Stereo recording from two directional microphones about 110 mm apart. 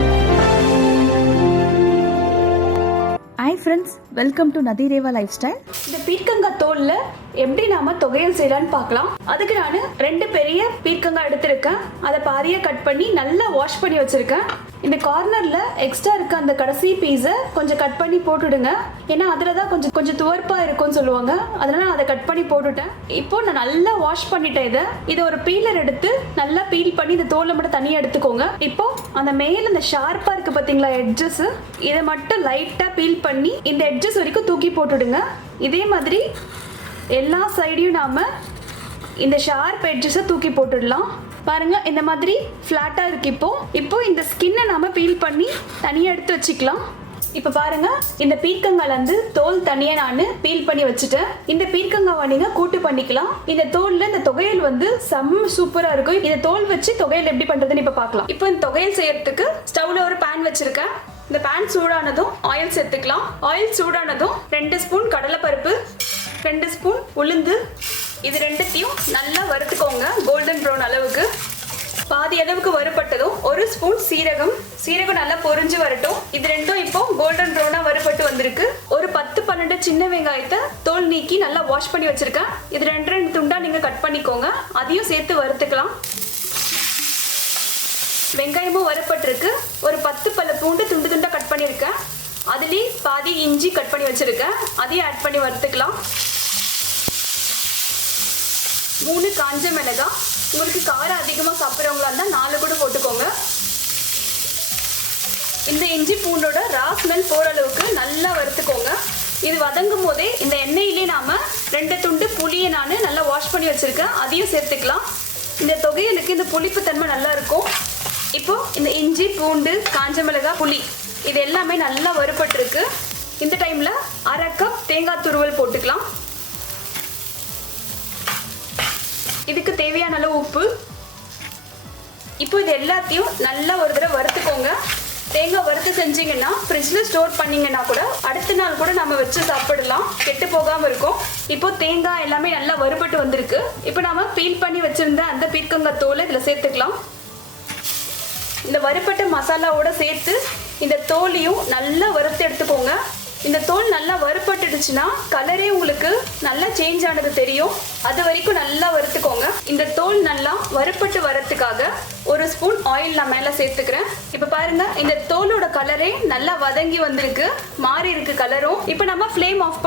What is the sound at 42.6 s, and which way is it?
A woman's voice, 45° right (ahead or behind).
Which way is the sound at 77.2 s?
35° left (ahead or behind).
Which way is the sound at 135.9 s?
35° left (ahead or behind).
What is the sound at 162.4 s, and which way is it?
Sizzle, 30° left (ahead or behind).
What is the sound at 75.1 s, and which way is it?
A woman's voice, 35° left (ahead or behind).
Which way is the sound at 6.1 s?
45° right (ahead or behind).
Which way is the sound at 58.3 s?
40° left (ahead or behind).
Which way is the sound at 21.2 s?
45° right (ahead or behind).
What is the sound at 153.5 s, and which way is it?
Sizzle, 35° left (ahead or behind).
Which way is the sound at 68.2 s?
35° left (ahead or behind).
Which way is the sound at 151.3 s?
35° left (ahead or behind).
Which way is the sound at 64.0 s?
45° left (ahead or behind).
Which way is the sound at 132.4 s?
35° left (ahead or behind).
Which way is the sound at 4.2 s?
30° left (ahead or behind).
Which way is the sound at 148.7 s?
35° left (ahead or behind).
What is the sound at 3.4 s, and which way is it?
Music, 20° left (ahead or behind).